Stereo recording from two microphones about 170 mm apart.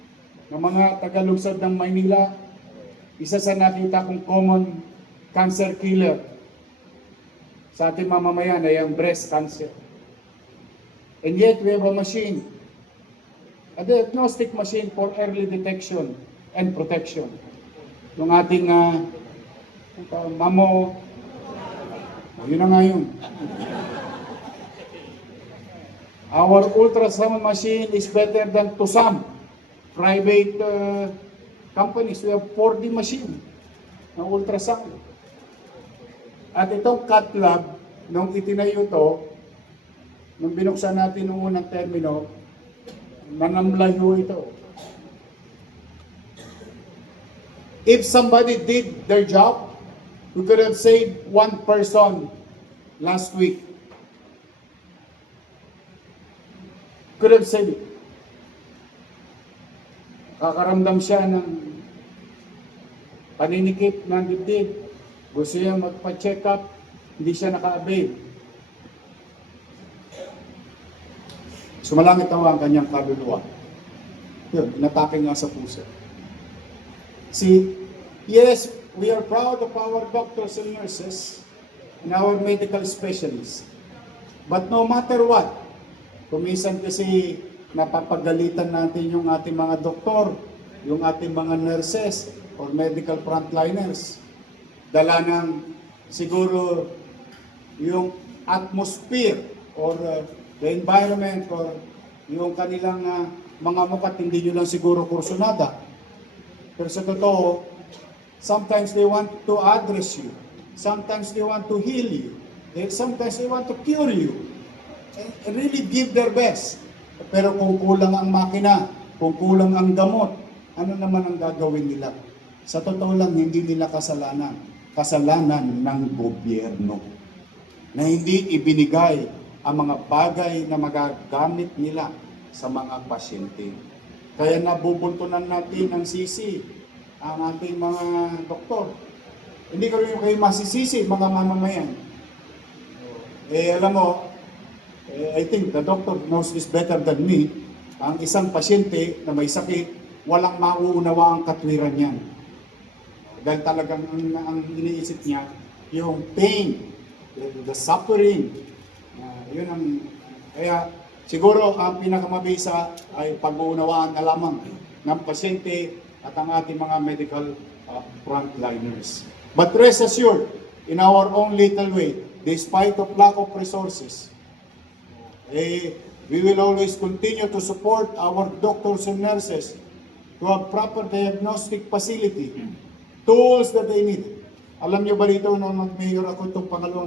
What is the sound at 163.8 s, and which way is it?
A man's voice, 45° left (ahead or behind).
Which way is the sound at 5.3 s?
50° left (ahead or behind).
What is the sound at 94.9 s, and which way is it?
Speech, 50° left (ahead or behind).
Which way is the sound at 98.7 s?
50° left (ahead or behind).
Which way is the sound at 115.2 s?
50° left (ahead or behind).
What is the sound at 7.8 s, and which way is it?
Speech, 50° left (ahead or behind).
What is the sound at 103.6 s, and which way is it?
Speech, 45° left (ahead or behind).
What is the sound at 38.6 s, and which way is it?
A man's voice, 45° left (ahead or behind).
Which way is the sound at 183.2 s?
50° left (ahead or behind).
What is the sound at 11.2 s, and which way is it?
Speech, 55° left (ahead or behind).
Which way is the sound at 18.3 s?
50° left (ahead or behind).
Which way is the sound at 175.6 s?
50° left (ahead or behind).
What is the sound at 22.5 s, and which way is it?
Speech, 50° left (ahead or behind).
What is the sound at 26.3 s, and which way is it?
A man's voice, 50° left (ahead or behind).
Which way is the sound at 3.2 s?
65° left (ahead or behind).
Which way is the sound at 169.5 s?
45° left (ahead or behind).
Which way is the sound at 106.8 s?
50° left (ahead or behind).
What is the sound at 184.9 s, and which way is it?
A man's voice, 45° left (ahead or behind).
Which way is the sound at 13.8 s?
55° left (ahead or behind).